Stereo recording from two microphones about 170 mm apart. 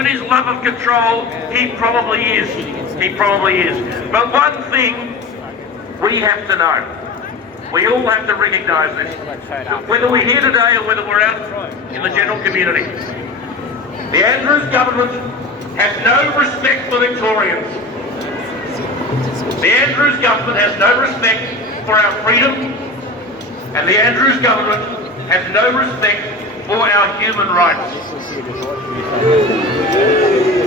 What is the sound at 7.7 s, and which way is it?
A man's voice, 20° right (ahead or behind).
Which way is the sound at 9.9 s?
20° right (ahead or behind).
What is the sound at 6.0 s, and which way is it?
A man's voice, 20° right (ahead or behind).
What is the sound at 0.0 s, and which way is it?
A man's voice, 10° right (ahead or behind).